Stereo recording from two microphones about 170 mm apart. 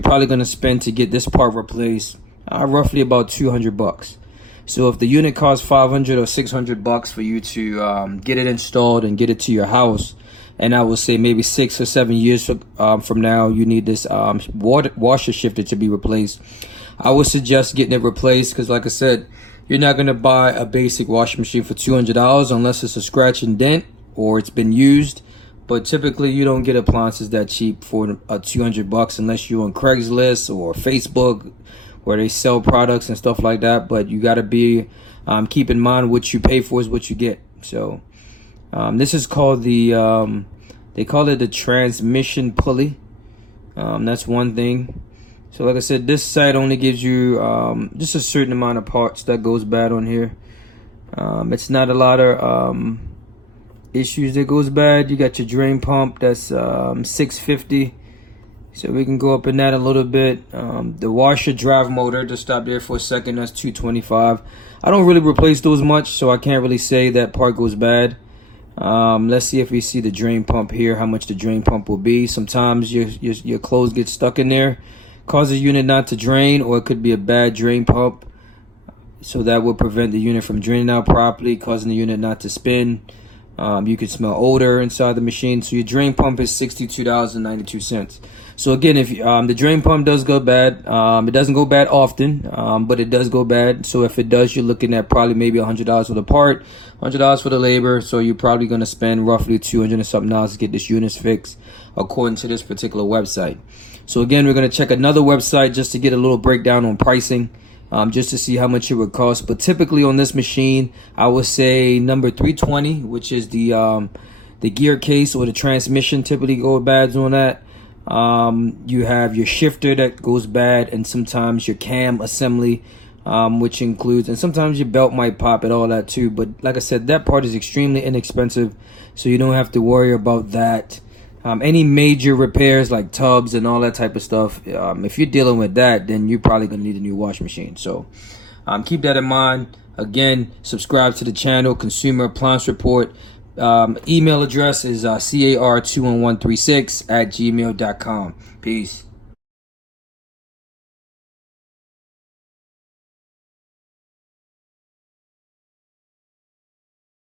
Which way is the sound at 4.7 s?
55° right (ahead or behind).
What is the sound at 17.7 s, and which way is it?
Speech, 55° right (ahead or behind).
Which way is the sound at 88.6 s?
55° right (ahead or behind).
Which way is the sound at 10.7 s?
50° right (ahead or behind).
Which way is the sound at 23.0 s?
50° right (ahead or behind).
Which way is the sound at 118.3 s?
50° right (ahead or behind).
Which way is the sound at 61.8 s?
25° left (ahead or behind).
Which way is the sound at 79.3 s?
50° right (ahead or behind).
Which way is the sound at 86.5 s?
35° left (ahead or behind).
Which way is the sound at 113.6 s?
50° right (ahead or behind).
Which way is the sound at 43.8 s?
50° right (ahead or behind).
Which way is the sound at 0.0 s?
50° right (ahead or behind).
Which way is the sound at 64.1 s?
55° right (ahead or behind).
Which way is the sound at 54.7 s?
55° right (ahead or behind).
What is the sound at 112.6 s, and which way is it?
Speech, 35° right (ahead or behind).